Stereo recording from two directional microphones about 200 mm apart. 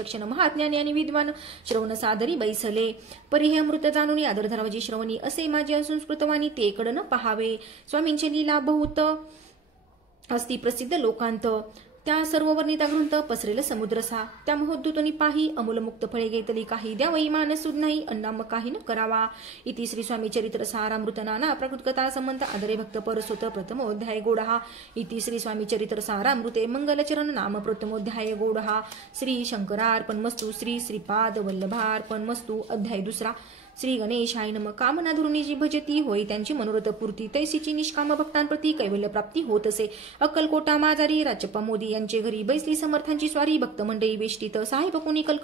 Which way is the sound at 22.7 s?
30° right (ahead or behind).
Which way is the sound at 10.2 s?
30° right (ahead or behind).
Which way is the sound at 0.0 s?
30° right (ahead or behind).